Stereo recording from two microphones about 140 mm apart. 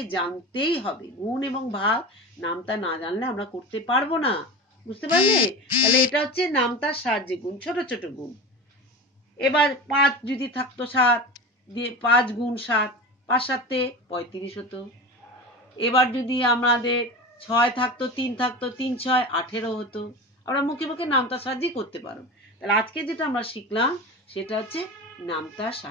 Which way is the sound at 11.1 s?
40° left (ahead or behind).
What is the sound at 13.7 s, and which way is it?
A woman's voice, 45° left (ahead or behind).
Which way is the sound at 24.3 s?
40° left (ahead or behind).